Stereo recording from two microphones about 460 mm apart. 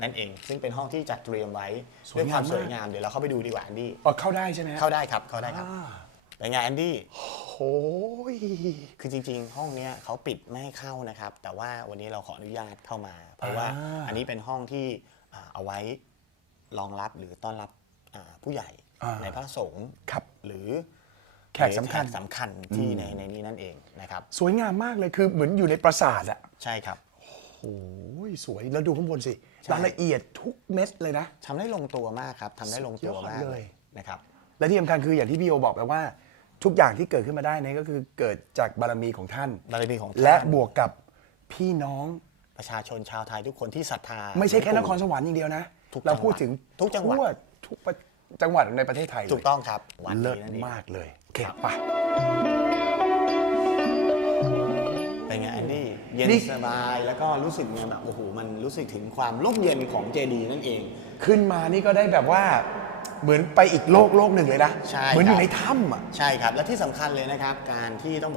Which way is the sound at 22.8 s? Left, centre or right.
Left.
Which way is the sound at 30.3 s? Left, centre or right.
Right.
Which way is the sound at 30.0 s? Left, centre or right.
Right.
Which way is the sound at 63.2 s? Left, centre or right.
Right.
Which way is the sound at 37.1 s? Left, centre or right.
Right.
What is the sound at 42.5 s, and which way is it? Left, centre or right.
Speech, left.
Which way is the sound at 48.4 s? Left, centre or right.
Right.